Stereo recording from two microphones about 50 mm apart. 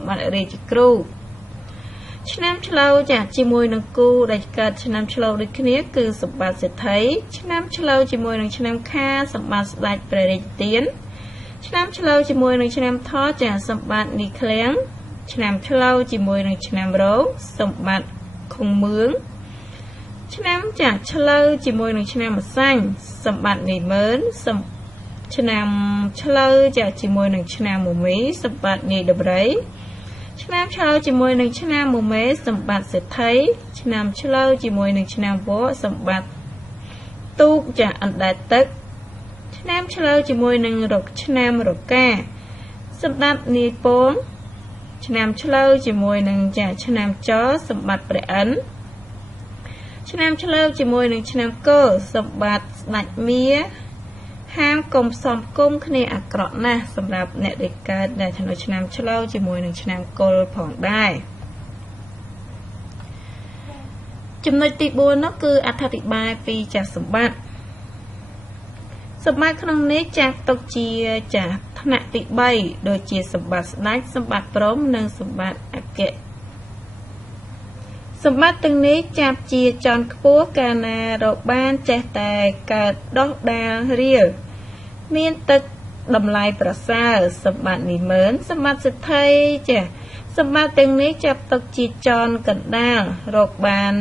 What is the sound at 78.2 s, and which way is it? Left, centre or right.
A woman's voice, centre.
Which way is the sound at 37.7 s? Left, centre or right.
Centre.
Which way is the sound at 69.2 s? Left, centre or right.
Centre.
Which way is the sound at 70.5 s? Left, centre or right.
Centre.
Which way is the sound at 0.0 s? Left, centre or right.
Centre.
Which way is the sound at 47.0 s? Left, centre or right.
Centre.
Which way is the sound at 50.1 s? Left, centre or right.
Centre.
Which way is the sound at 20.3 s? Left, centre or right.
Centre.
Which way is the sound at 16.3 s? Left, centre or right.
Centre.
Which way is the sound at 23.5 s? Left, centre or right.
Centre.